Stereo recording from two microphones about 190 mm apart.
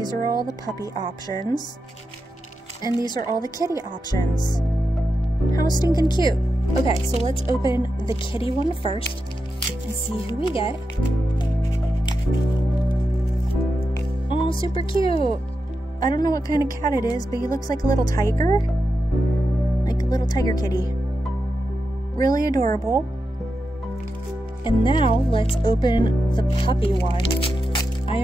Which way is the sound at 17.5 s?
45° right (ahead or behind).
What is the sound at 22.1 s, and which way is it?
Speech, 20° left (ahead or behind).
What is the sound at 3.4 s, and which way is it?
A woman's voice, 20° left (ahead or behind).